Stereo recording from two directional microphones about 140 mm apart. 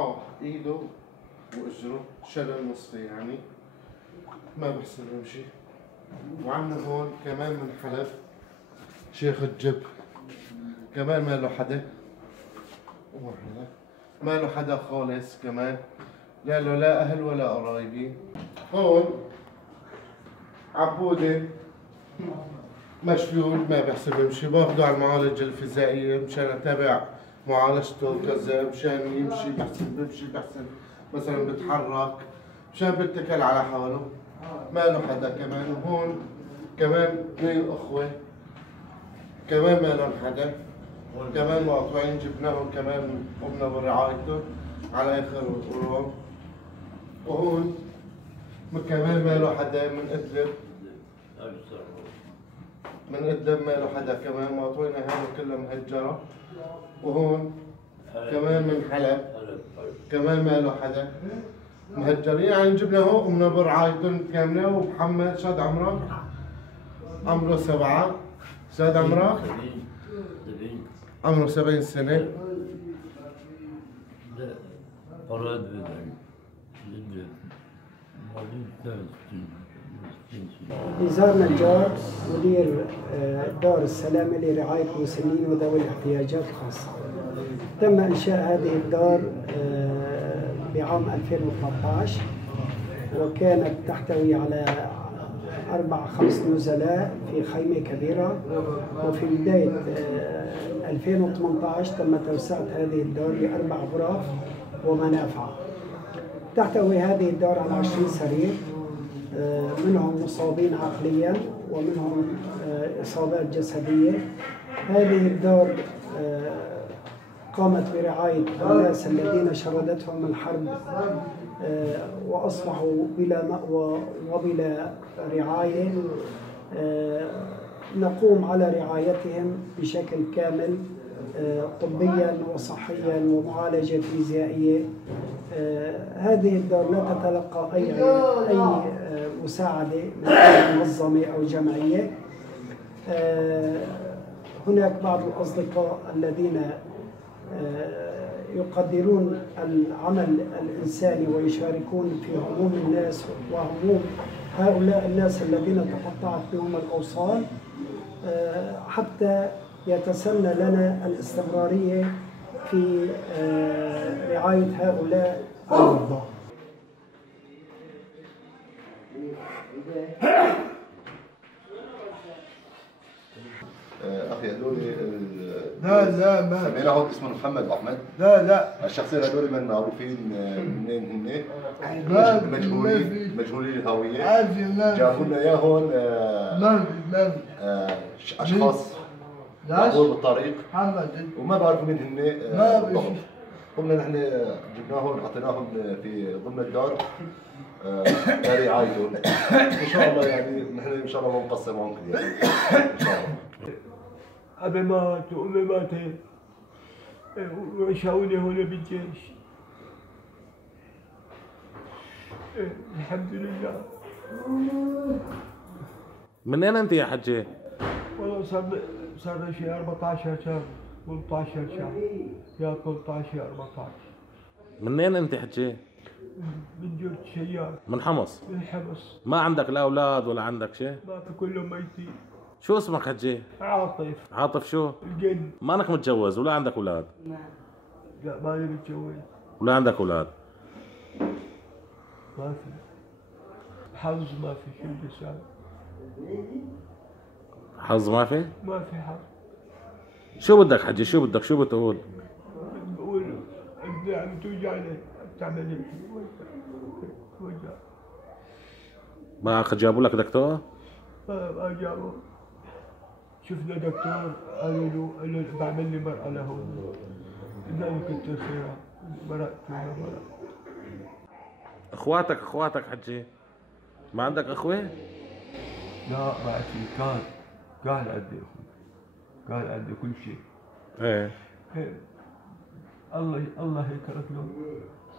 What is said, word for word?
ايده واجره شلل نصفي يعني ما بحسن يمشي. وعندنا هون كمان من حلب شيخ الجب كمان ما له حدا ما له حدا خالص كمان، لا له لا اهل ولا قرايبين. هون عبودي مشلول ما بحسب يمشي، باخده على المعالجة الفيزيائية مشان اتابع معالجته كذا، مشان يمشي بحسن بمشي بحسن مثلا بتحرك، مشان بتكل على حاله ما له حدا كمان. وهون كمان اثنين اخوة كمان ما لهم حدا، كمان مقطوعين جبناهم كمان قمنا برعايته على اخر القرون. وهون كمان ما له حدا من ادلب من ادلب ما له حدا كمان مقطوعين هذول كلهم مهجرة. وهون كمان من حلب كمان ما له حدا مهجرين، يعني جبناهم قمنا برعايتهم كاملة. ومحمد شاد عمرك؟ عمره سبعة. شاد عمرك؟ عمره سبعين سنة. نزار نجار مدير دار السلامة لرعاية المسنين وذوي الاحتياجات الخاصة. تم إنشاء هذه الدار بعام ألفين وثلاثة عشر، وكانت تحتوي على أربع خمس نزلاء في خيمة كبيرة. وفي بداية ألفين وثمانية عشر تم توسعة هذه الدار لأربع غرف ومنافع. تحتوي هذه الدار على عشرين سرير، منهم مصابين عقليا ومنهم إصابات جسدية. هذه الدار قامت برعاية الناس الذين شردتهم الحرب وأصبحوا بلا مأوى وبلا رعاية. نقوم على رعايتهم بشكل كامل طبيا وصحيا ومعالجة فيزيائية. هذه الدار لا تتلقى أي أي مساعدة من أي منظمة أو جمعية. هناك بعض الأصدقاء الذين يقدرون العمل الإنساني ويشاركون في هموم الناس وهموم هؤلاء الناس الذين تقطعت بهم الأوصال، حتى يتسنى لنا الاستمرارية في رعاية هؤلاء المرضى. اخي هذول لا لا ما سمعنا هون اسمه محمد واحمد؟ لا لا الشخصين هذول من معروفين منين هن؟ مجهولين مجهولين الهوية. جابوا لنا اياه هون ما ما اشخاص معقول بالطريق وما بعرفوا مين هن بالضبط. قمنا نحن جبناهم اعطيناهم في ضمن الدار لرعايتهم. ان شاء الله يعني نحن ان شاء الله ما نقصر معهم كثير ان شاء الله. أبي مات وأمي ماتت وشاوني هنا بالجيش. الحمد لله. من أين أنت يا حجي؟ والله صار صار لي شيء أربعة عشر شهر ثلاثة عشر شهر يا ثلاثة عشر أربعة عشر. من أين أنت حجي؟ من جورج شيار. من حمص؟ من حمص. ما عندك لا أولاد ولا عندك شيء؟ ما في كلهم ميتين. شو اسمك حجي؟ عاطف. عاطف شو؟ الجن. مانك متجوز ولا عندك اولاد؟ لا لا ماني متجوز. ولا عندك اولاد؟ ما في. حظ ما في شو بدي اسوي؟ حظ ما في؟ ما في حظ. شو بدك حجي؟ شو بدك؟ شو بتقول؟ بقول بدي عم توجعني بتعمل لي وجع. ما جابوا لك دكتور؟ ما جابوا. شفنا دكتور قالوا له قال له بعمل لي مرأة لهون. قلنا له كتر خيرها مرقت ولا مرقت. اخواتك اخواتك حجي ما عندك اخوة؟ لا ما عندي. كان كان عندي اخوة، كان عندي كل شيء. ايه ايه الله الله يترك له.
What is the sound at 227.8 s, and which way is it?
A man's voice, 30° left (ahead or behind).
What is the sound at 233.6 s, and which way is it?
A man's voice, 10° left (ahead or behind).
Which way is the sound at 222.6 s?
15° left (ahead or behind).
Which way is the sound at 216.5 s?
25° left (ahead or behind).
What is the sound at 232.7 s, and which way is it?
A man's voice, 25° left (ahead or behind).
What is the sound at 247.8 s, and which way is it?
Speech, 25° left (ahead or behind).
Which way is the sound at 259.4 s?
25° left (ahead or behind).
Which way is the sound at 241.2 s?
35° right (ahead or behind).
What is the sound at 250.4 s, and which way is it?
Speech, 30° left (ahead or behind).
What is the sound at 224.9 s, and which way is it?
A man's voice, 30° left (ahead or behind).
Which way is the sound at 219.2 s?
15° left (ahead or behind).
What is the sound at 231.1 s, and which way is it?
A man's voice, 15° left (ahead or behind).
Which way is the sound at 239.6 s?
25° left (ahead or behind).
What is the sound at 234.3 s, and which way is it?
A man's voice, 25° left (ahead or behind).